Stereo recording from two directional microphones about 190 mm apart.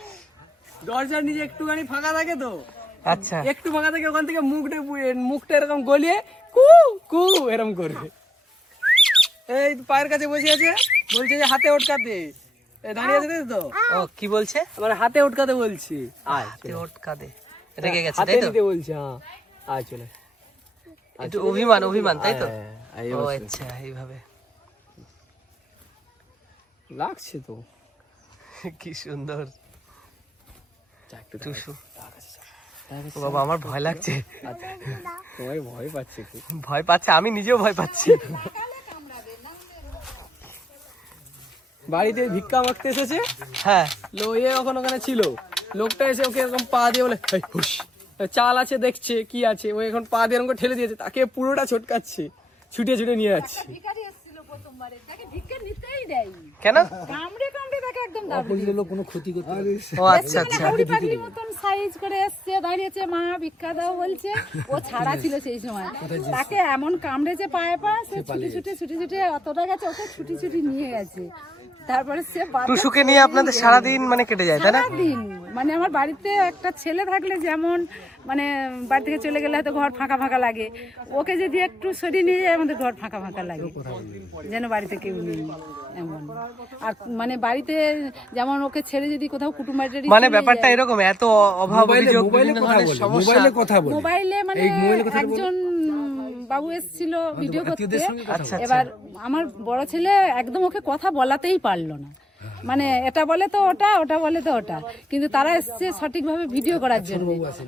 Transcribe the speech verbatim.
দরজার নিচে একটুখানি ফাঁকা থাকে তো, আচ্ছা একটু ফাঁকা থাকে, ওখান থেকে মুখটা মুখটা এরকম গলিয়ে কু কু এরকম করবে। এই পায়ের কাছে বসে আছে, বলছে যে হাতে ওটকাতে দাঁড়িয়ে আছে তো। ও কি বলছে? মানে হাতে ওটকাতে বলছি। হাতে ওটকাতে রেগে গেছে তাই তো? হাতে বলছে। হ্যাঁ আয় চলে, একটু অভিমান অভিমান তাই তো? ও আচ্ছা এইভাবে লাগছে তো, কি সুন্দর। বাবা আমার ভয় লাগছে। তোমার ভয় পাচ্ছে? ভয় পাচ্ছে, আমি নিজেও ভয় পাচ্ছি। বাড়িতে ভিক্ষা মাগতে এসেছে। হ্যাঁ লোয়ে ওখানে ওখানে ছিল, লোকটা এসে ওকে এরকম পা দিয়ে বলে চাল আছে দেখছে কি আছে, ও এখন পা দিয়ে এরকম ঠেলে দিয়েছে, তাকে পুরোটা ছোটকাচ্ছে, ছুটে ছুটে নিয়ে যাচ্ছে। কেন? কোনো ক্ষতি করতে। ও আচ্ছা আচ্ছা, মতন সাইজ করে এসছে, দাঁড়িয়েছে, মা ভিক্ষা দাও বলছে। ও ছাড়া ছিল সেই সময়, তাকে এমন কামড়েছে পায়ে পা, সে ছুটি ছুটে ছুটি ছুটে অতটা গেছে, ওকে ছুটি ছুটি নিয়ে গেছে। তারপরে সে টুসুকে নিয়ে আপনাদের সারাদিন মানে কেটে যায় তাই না? সারাদিন মানে আমার বাড়িতে একটা ছেলে থাকলে যেমন মানে বাড়ি থেকে চলে গেলে হয়তো ঘর ফাঁকা ফাঁকা লাগে, ওকে যদি একটু সরিয়ে নিয়ে যায় আমাদের ঘর ফাঁকা ফাঁকা লাগে, যেন বাড়িতে কেউ নেই এমন। আর মানে বাড়িতে যেমন ওকে ছেড়ে যদি কোথাও কুটুম বাড়ি, মানে ব্যাপারটা এরকম, এত অভাব অভিযোগ, মোবাইলে কথা বলে, মোবাইলে মানে একজন বাবু এসেছিল ভিডিও করতে। এবার আমার বড় ছেলে একদম ওকে কথা বলাতেই পারলো না, মানে এটা বলে তো ওটা, ওটা বলে তো ওটা, কিন্তু তারা এসছে সঠিকভাবে ভিডিও করার জন্য।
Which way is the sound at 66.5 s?
10° left (ahead or behind).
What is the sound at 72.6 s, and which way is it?
A man's voice, 10° left (ahead or behind).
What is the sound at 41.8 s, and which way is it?
Speech, 15° left (ahead or behind).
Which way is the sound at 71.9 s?
Centre (ahead or behind).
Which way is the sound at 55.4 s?
60° left (ahead or behind).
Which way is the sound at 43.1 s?
5° left (ahead or behind).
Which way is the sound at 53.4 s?
35° left (ahead or behind).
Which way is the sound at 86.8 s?
5° left (ahead or behind).